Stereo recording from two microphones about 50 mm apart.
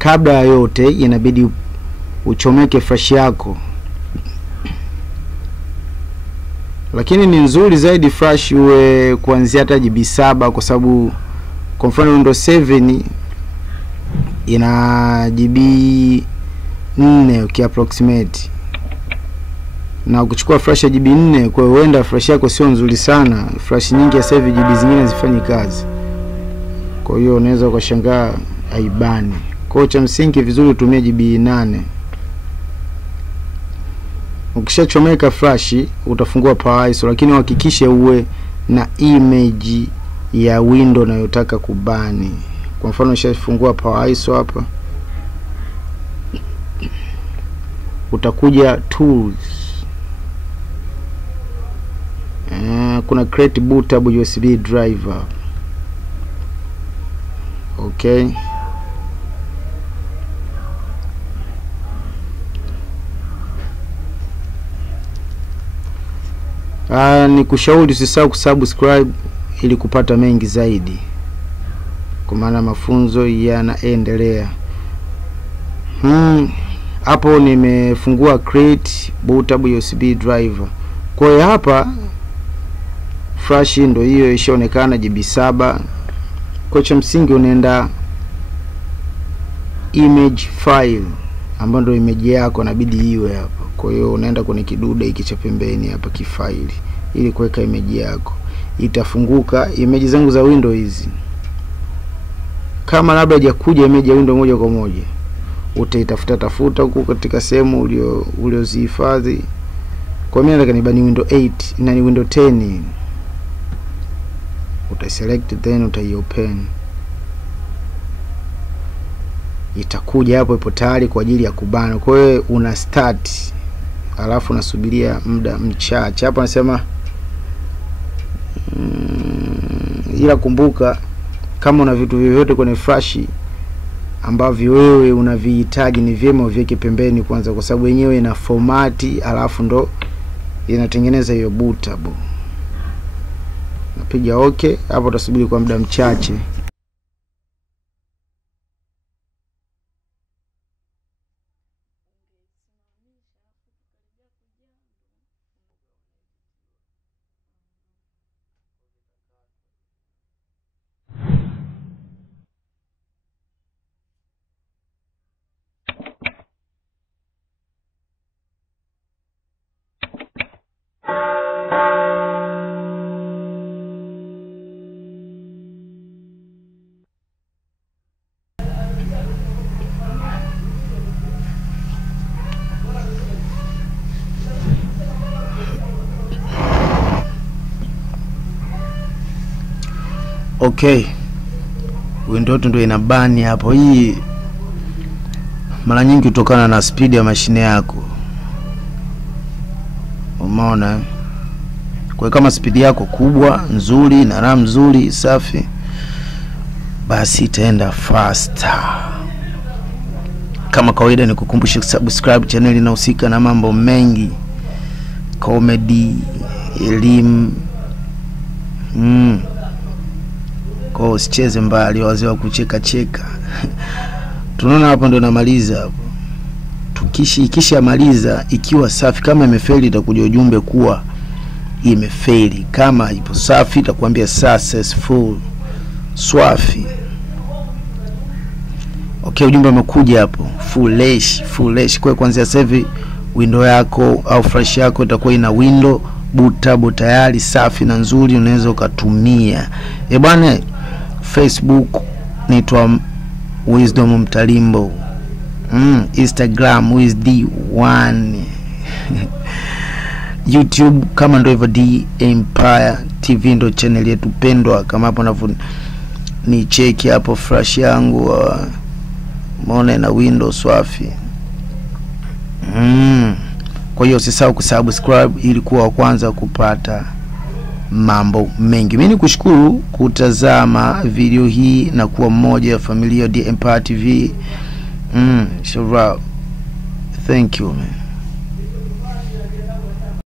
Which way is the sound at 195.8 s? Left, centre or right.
Centre.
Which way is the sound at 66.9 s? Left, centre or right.
Centre.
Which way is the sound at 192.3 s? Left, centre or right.
Centre.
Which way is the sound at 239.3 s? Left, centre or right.
Centre.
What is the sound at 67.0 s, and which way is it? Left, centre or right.
A man's voice, centre.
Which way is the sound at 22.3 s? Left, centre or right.
Centre.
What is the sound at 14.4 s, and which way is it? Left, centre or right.
Speech, centre.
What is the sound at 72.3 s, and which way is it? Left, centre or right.
A man's voice, centre.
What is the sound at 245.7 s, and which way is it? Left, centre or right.
Speech, centre.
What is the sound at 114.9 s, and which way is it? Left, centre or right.
Speech, centre.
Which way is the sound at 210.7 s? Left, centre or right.
Centre.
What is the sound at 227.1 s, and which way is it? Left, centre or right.
A man's voice, centre.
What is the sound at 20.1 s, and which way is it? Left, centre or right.
Speech, centre.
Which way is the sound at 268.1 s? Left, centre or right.
Centre.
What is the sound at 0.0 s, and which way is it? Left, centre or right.
Speech, centre.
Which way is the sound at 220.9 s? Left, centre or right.
Centre.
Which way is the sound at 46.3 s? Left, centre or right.
Centre.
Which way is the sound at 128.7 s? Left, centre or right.
Centre.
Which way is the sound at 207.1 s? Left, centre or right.
Centre.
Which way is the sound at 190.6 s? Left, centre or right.
Centre.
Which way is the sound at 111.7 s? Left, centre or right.
Centre.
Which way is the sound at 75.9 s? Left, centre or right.
Centre.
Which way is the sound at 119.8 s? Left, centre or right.
Centre.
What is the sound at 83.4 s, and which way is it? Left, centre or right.
A man's voice, centre.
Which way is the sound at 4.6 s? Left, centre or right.
Centre.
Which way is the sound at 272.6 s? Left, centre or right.
Centre.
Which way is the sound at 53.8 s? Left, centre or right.
Centre.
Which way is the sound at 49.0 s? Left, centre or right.
Centre.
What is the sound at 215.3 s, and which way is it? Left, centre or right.
Speech, centre.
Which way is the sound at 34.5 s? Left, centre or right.
Centre.